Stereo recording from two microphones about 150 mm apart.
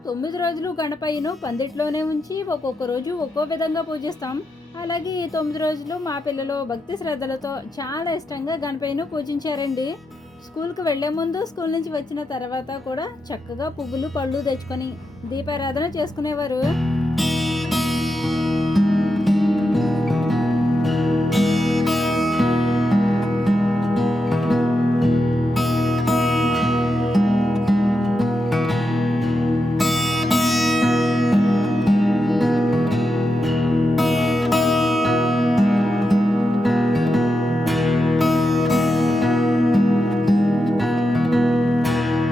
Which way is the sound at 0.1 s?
25° left (ahead or behind).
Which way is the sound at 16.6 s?
Centre (ahead or behind).